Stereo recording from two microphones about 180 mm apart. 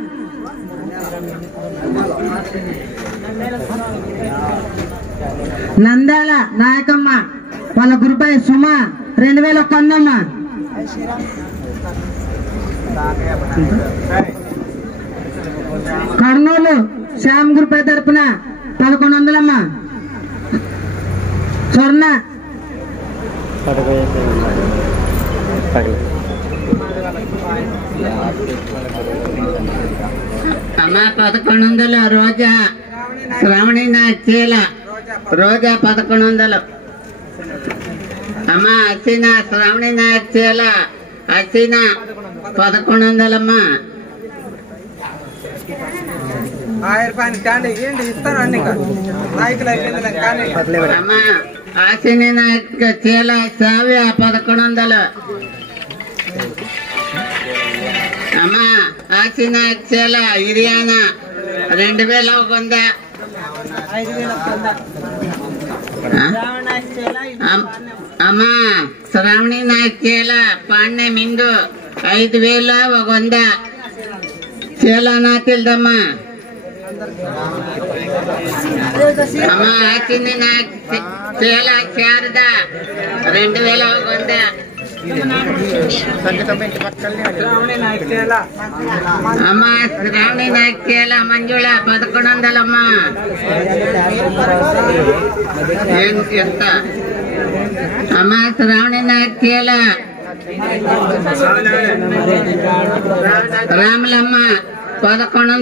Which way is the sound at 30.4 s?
45° right (ahead or behind).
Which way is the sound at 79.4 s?
55° right (ahead or behind).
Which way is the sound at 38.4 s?
55° right (ahead or behind).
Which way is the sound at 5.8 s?
60° right (ahead or behind).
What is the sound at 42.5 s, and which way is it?
A man's voice, 50° right (ahead or behind).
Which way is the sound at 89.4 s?
60° right (ahead or behind).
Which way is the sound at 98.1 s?
60° right (ahead or behind).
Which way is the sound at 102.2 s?
25° left (ahead or behind).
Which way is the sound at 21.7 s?
60° right (ahead or behind).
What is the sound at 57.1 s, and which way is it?
Music, 5° left (ahead or behind).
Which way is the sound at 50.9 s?
55° right (ahead or behind).